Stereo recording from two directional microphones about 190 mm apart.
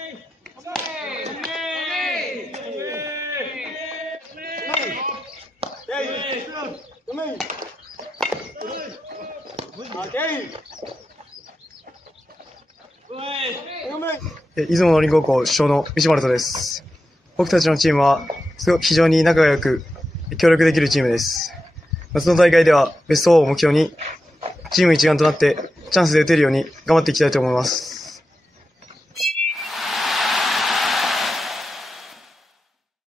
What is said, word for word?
出雲農林高校主将の三島新です。僕たちのチームは非常に仲が良く協力できるチームです。夏の大会ではベストよんを目標にチーム一丸となってチャンスで打てるように頑張っていきたいと思います。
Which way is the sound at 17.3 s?
Centre (ahead or behind).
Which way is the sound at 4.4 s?
50° right (ahead or behind).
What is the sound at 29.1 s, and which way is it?
Music, centre (ahead or behind).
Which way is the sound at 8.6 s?
55° right (ahead or behind).